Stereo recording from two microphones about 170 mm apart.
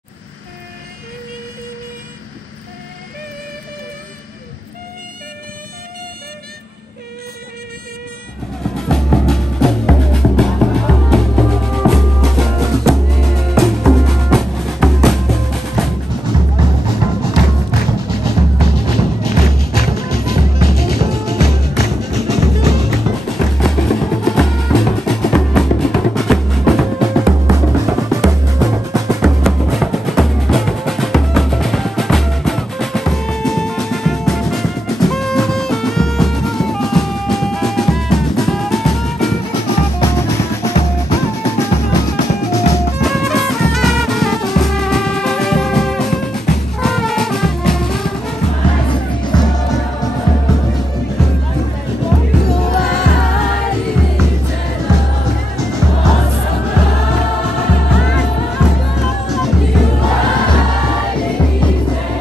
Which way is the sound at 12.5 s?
20° right (ahead or behind).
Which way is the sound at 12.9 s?
Centre (ahead or behind).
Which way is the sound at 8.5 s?
Centre (ahead or behind).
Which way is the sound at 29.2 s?
Centre (ahead or behind).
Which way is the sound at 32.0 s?
Centre (ahead or behind).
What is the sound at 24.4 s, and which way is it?
Music, centre (ahead or behind).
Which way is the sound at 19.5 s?
60° left (ahead or behind).